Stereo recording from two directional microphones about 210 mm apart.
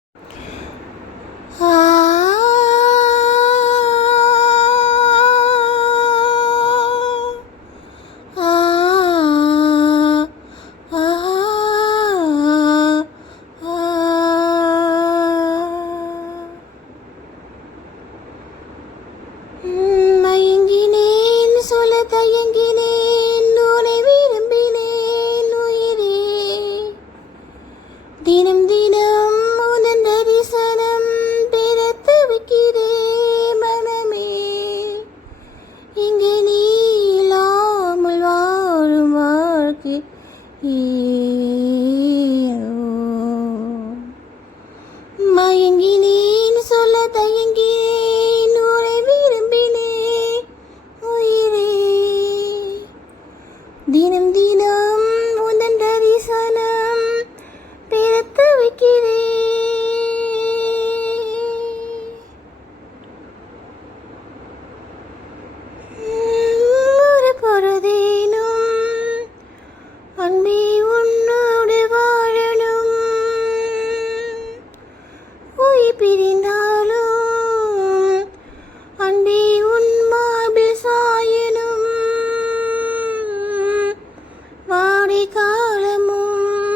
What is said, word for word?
மயங்கினேன் சொல்ல தயங்கினேன் உன்னை விரும்பினேன் உயிரே தினம் தினம் உந்தன் தரிசனம் பெறத்து வைக்கிறேன். ஒரு பொழுதேனும் அன்பே உன்னோடு வாழணும், உயிர் பிரிந்தாலும் அன்பே உன் மார்பில் சாயணும். வாடை காலமும்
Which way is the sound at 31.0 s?
10° left (ahead or behind).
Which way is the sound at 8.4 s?
25° left (ahead or behind).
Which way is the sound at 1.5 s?
35° left (ahead or behind).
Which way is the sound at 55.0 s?
Centre (ahead or behind).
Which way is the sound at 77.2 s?
5° right (ahead or behind).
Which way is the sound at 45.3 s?
20° left (ahead or behind).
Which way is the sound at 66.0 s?
Centre (ahead or behind).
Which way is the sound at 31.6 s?
20° left (ahead or behind).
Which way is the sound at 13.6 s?
20° left (ahead or behind).